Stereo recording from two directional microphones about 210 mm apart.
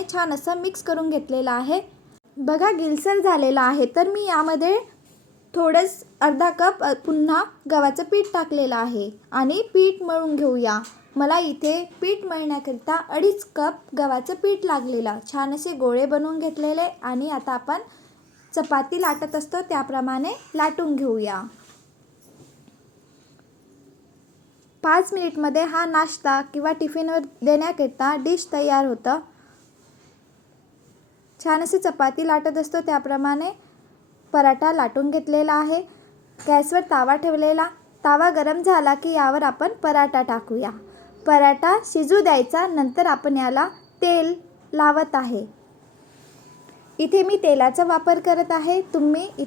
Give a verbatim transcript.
छान असं मिक्स करून घेतलेलं आहे. बघा गिलसर झालेलं आहे. तर मी यामध्ये थोडंच अर्धा कप पुन्हा गव्हाचं पीठ टाकलेलं आहे आणि पीठ मळून घेऊया. मला इथे पीठ मळण्याकरिता अडीच कप गव्हाचं पीठ लागलेलं. छान असे गोळे बनवून घेतलेले आणि आता आपण चपाती लाटत असतो त्याप्रमाणे लाटून घेऊया. पाच मिनिटमध्ये हा नाश्ता किंवा टिफिनवर देण्याकरिता डिश तयार होतं. छान असे चपाती लाटत असतो त्याप्रमाणे पराठा लाटून घेतलेला आहे. गॅसवर तावा ठेवलेला. तावा गरम झाला की यावर आपण पराठा टाकूया. पराठा शिजू द्यायचा. नंतर आपण याला तेल लावत आहे. इथे मी तेलाचा वापर करत आहे. तुम्ही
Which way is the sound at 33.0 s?
15° left (ahead or behind).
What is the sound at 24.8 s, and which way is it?
A woman's voice, 10° left (ahead or behind).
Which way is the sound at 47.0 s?
10° left (ahead or behind).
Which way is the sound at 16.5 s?
15° left (ahead or behind).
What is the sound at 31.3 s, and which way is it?
A woman's voice, 15° left (ahead or behind).